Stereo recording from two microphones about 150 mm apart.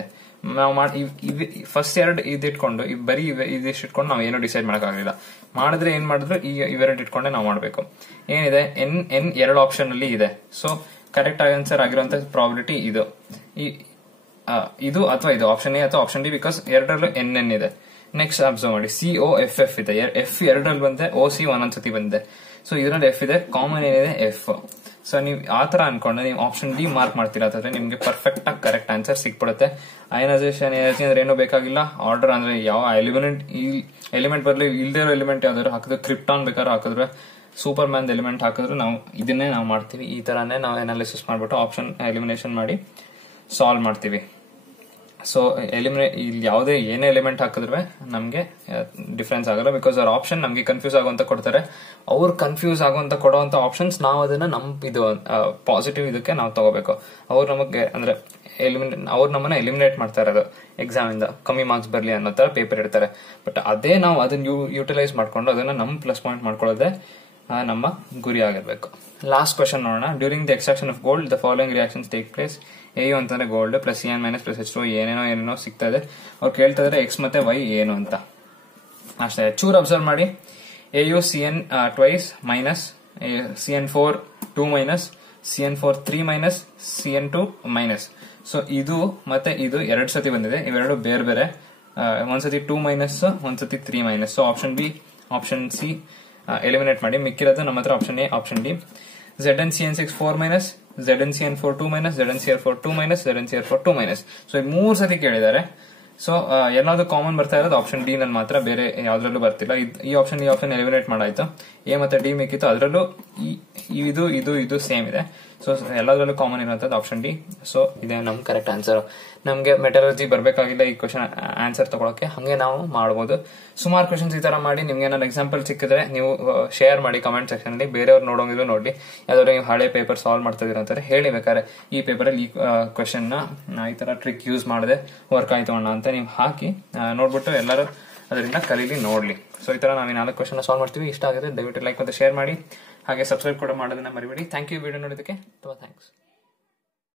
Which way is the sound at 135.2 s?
35° left (ahead or behind).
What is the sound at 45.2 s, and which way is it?
Speech, 35° left (ahead or behind).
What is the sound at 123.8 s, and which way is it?
Speech, 45° left (ahead or behind).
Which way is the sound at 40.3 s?
30° left (ahead or behind).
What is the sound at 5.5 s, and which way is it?
Speech, 20° left (ahead or behind).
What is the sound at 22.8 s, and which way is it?
Speech, 30° left (ahead or behind).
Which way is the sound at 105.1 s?
30° left (ahead or behind).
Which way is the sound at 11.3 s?
20° left (ahead or behind).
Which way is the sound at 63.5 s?
35° left (ahead or behind).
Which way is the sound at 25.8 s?
30° left (ahead or behind).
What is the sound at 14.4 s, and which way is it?
Speech, 30° left (ahead or behind).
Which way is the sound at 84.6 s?
30° left (ahead or behind).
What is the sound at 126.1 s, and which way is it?
Speech, 30° left (ahead or behind).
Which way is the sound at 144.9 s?
20° left (ahead or behind).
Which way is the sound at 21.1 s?
35° left (ahead or behind).